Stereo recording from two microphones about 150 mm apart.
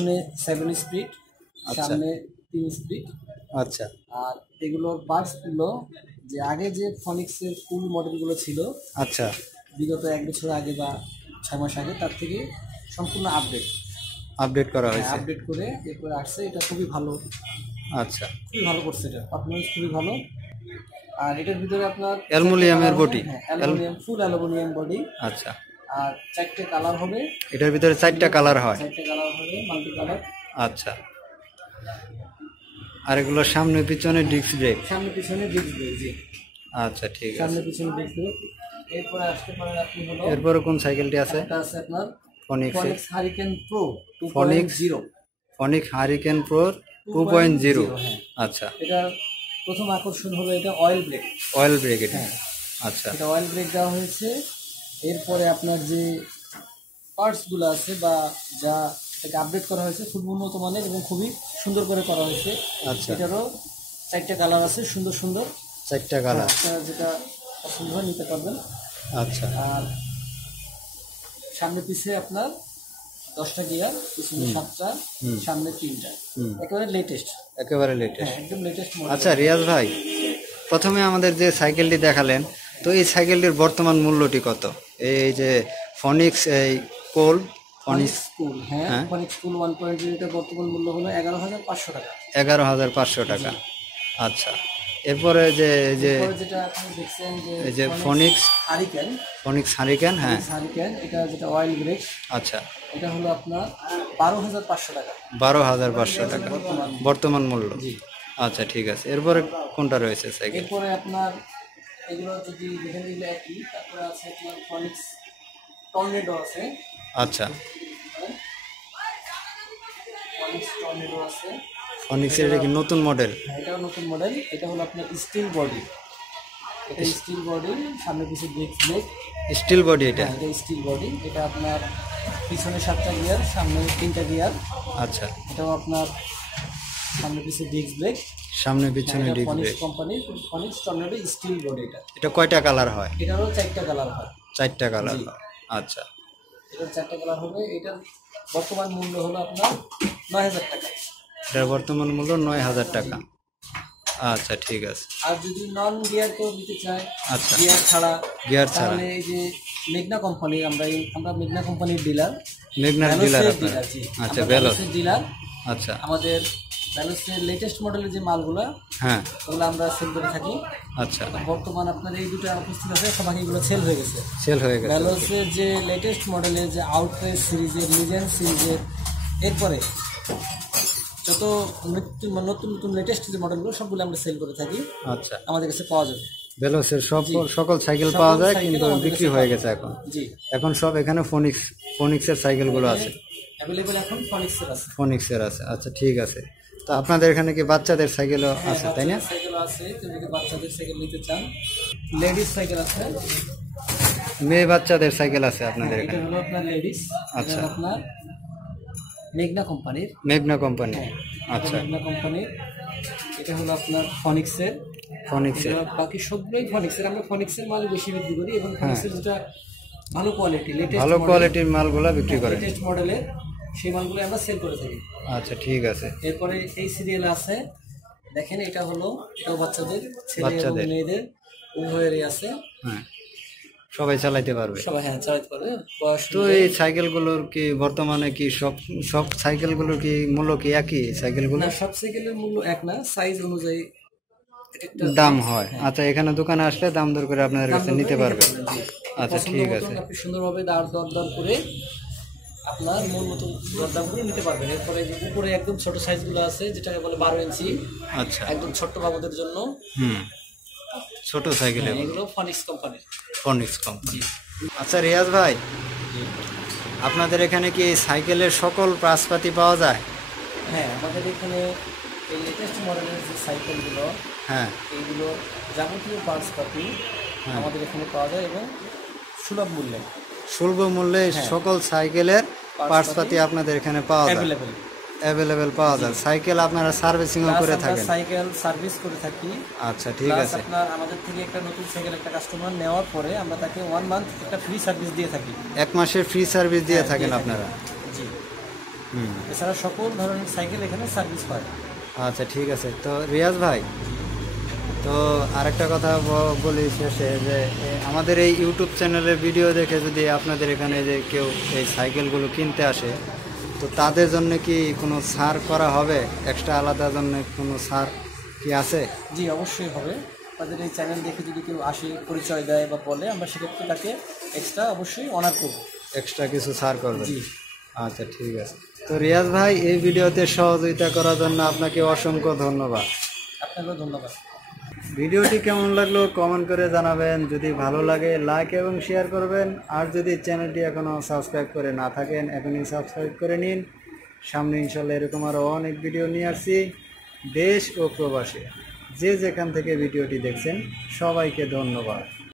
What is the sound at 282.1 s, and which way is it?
Speech, centre (ahead or behind).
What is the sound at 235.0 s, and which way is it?
Speech, 70° left (ahead or behind).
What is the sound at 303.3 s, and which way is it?
Speech, 5° left (ahead or behind).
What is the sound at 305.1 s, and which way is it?
Speech, 5° left (ahead or behind).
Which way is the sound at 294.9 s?
5° right (ahead or behind).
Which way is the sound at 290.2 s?
Centre (ahead or behind).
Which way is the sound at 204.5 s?
10° left (ahead or behind).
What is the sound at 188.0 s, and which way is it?
Speech, 10° left (ahead or behind).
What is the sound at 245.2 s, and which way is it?
Speech, 10° left (ahead or behind).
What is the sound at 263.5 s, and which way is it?
Speech, 5° left (ahead or behind).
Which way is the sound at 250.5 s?
90° left.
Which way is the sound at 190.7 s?
15° left (ahead or behind).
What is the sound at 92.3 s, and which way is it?
Speech, 10° left (ahead or behind).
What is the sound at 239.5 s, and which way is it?
Speech, 15° left (ahead or behind).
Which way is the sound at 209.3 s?
45° left (ahead or behind).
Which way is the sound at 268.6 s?
15° right (ahead or behind).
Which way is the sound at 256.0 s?
75° left (ahead or behind).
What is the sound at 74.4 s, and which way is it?
Speech, 40° right (ahead or behind).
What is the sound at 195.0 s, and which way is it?
Speech, 5° left (ahead or behind).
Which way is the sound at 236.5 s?
5° left (ahead or behind).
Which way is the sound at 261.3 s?
5° left (ahead or behind).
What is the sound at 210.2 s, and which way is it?
Speech, 5° left (ahead or behind).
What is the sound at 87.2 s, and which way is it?
Speech, 5° left (ahead or behind).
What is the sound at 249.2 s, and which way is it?
Speech, 5° left (ahead or behind).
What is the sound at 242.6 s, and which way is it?
Speech, 90° left.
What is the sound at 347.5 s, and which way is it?
Speech, 5° left (ahead or behind).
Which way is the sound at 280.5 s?
Centre (ahead or behind).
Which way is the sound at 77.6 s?
Centre (ahead or behind).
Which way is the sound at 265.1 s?
15° right (ahead or behind).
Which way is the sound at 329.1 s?
Centre (ahead or behind).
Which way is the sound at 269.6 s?
10° left (ahead or behind).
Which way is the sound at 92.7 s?
15° right (ahead or behind).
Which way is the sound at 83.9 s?
5° left (ahead or behind).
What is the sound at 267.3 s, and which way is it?
Speech, 10° left (ahead or behind).